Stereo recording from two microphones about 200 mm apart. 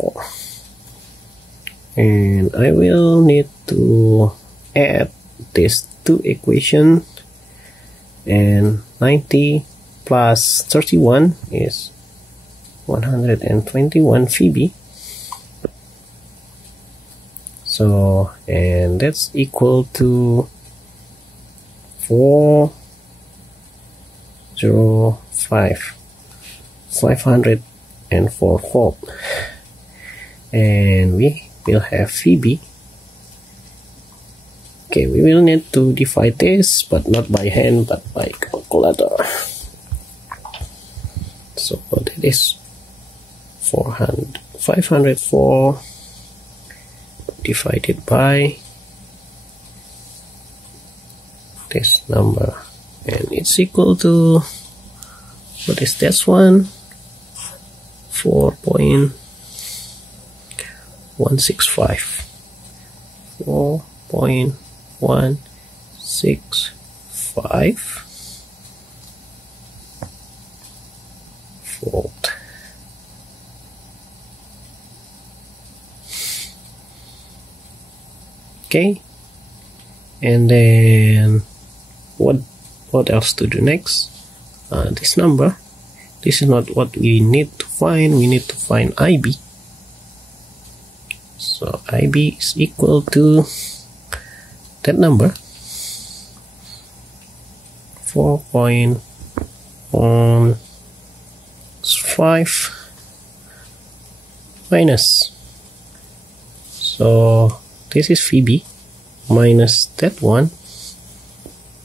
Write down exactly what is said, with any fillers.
and I will need to add these two equations, and ninety plus thirty-one is one hundred twenty-one phoebe. So, and that's equal to four zero five, five hundred four volt, and we will have phoebe. Okay, we will need to divide this, but not by hand, but by calculator. So that is four hundred, five hundred four divided by this number, and it's equal to, what is this one, four point one six five, four point one six five volt. Okay, and then what what else to do next? Uh, this number, this is not what we need to find. We need to find I B. So I B is equal to that number, four point one five minus, so this is phoebe minus that one,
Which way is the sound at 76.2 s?
Centre (ahead or behind).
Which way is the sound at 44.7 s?
20° left (ahead or behind).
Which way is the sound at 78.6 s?
Centre (ahead or behind).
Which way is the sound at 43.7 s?
15° left (ahead or behind).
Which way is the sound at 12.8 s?
5° left (ahead or behind).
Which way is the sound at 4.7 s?
5° left (ahead or behind).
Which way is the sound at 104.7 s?
Centre (ahead or behind).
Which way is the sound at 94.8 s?
Centre (ahead or behind).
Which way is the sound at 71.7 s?
Centre (ahead or behind).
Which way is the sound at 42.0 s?
15° left (ahead or behind).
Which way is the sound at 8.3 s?
10° left (ahead or behind).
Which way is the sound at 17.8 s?
10° left (ahead or behind).